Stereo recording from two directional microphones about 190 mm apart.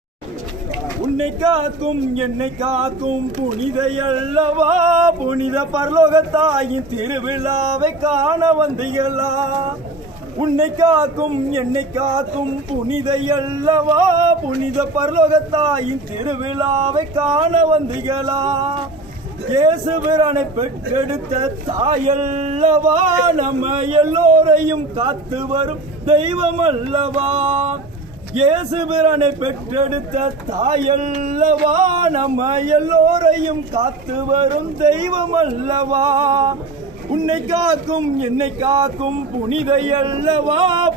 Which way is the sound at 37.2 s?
35° right (ahead or behind).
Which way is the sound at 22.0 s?
40° right (ahead or behind).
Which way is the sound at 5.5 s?
15° right (ahead or behind).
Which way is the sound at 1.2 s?
30° right (ahead or behind).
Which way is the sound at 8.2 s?
20° right (ahead or behind).